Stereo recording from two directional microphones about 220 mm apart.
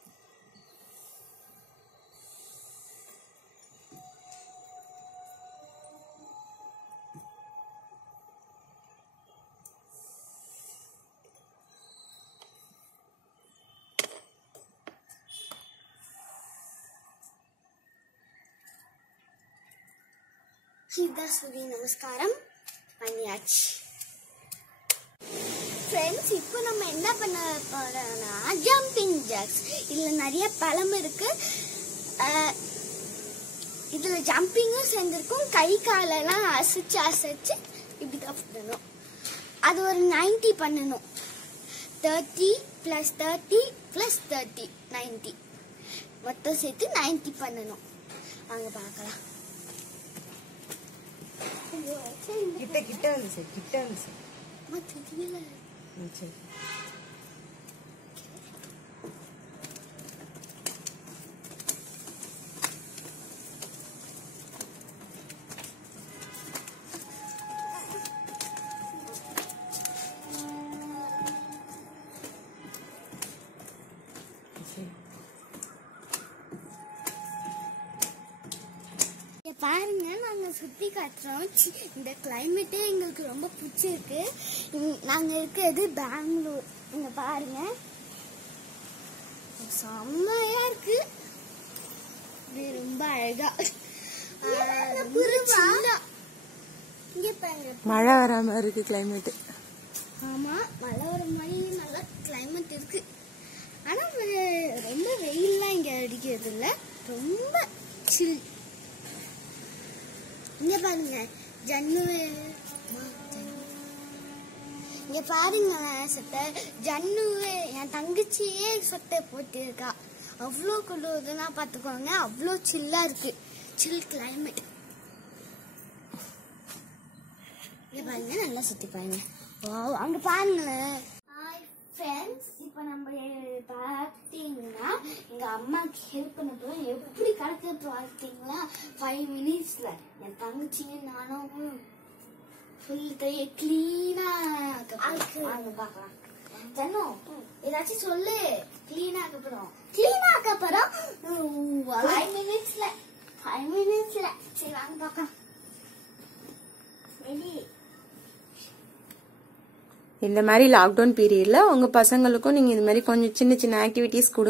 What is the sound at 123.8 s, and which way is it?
A woman's voice, 50° left (ahead or behind).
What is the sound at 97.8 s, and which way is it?
A child's voice, 10° left (ahead or behind).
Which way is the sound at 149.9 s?
15° left (ahead or behind).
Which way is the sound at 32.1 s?
5° left (ahead or behind).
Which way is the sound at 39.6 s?
Centre (ahead or behind).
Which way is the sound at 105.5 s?
30° left (ahead or behind).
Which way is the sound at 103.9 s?
40° left (ahead or behind).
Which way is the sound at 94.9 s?
45° right (ahead or behind).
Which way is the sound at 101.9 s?
50° left (ahead or behind).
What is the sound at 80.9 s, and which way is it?
A woman's voice, 40° right (ahead or behind).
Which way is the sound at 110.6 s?
45° left (ahead or behind).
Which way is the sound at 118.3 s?
5° left (ahead or behind).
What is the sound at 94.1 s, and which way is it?
Baby cry, 45° left (ahead or behind).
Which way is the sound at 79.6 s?
35° right (ahead or behind).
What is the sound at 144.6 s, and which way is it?
A child's voice, 10° left (ahead or behind).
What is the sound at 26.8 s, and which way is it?
Speech, 5° left (ahead or behind).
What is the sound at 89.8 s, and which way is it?
Speech, 15° left (ahead or behind).